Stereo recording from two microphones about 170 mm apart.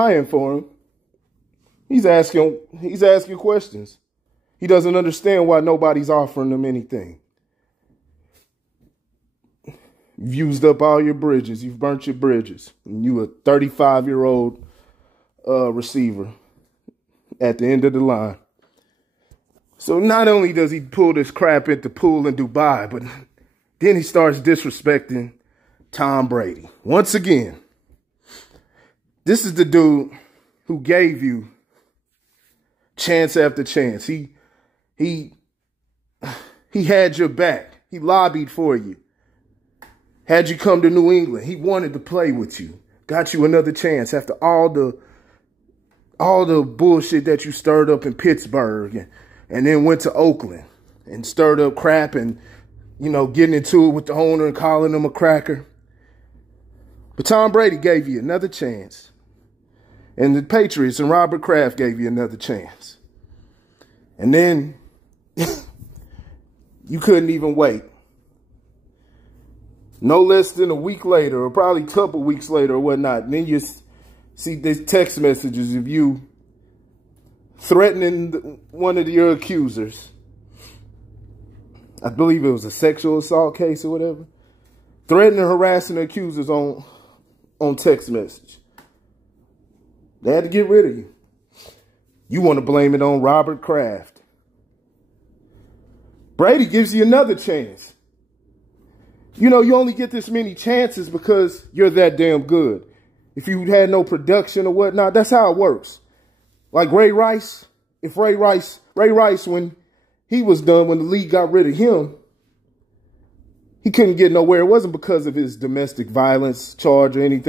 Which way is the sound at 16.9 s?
10° left (ahead or behind).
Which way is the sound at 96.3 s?
20° left (ahead or behind).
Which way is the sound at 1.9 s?
5° left (ahead or behind).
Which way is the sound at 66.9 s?
15° left (ahead or behind).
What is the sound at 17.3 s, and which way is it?
Speech, centre (ahead or behind).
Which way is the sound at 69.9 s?
15° left (ahead or behind).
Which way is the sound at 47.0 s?
10° right (ahead or behind).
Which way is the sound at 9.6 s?
10° left (ahead or behind).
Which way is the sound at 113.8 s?
20° left (ahead or behind).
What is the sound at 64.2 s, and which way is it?
A man's voice, 15° left (ahead or behind).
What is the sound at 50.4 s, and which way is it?
Speech, centre (ahead or behind).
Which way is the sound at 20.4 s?
15° right (ahead or behind).